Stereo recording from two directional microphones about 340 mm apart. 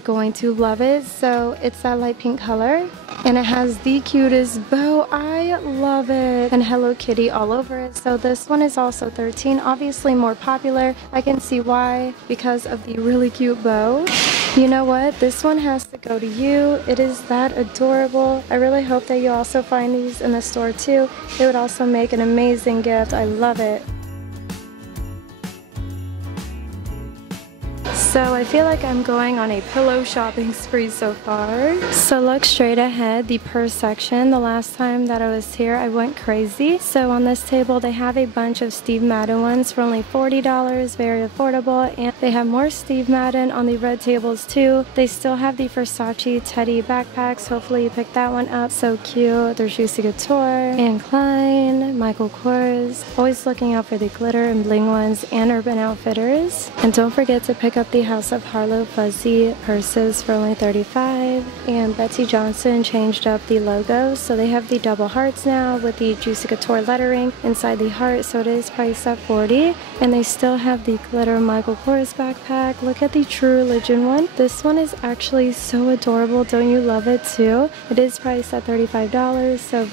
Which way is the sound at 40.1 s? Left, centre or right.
Centre.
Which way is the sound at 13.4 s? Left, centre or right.
Centre.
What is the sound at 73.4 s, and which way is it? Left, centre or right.
Speech, centre.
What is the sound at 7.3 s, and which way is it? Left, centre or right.
A woman's voice, centre.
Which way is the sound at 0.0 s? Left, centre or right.
Centre.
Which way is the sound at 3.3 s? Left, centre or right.
Centre.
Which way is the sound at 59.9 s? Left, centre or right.
Centre.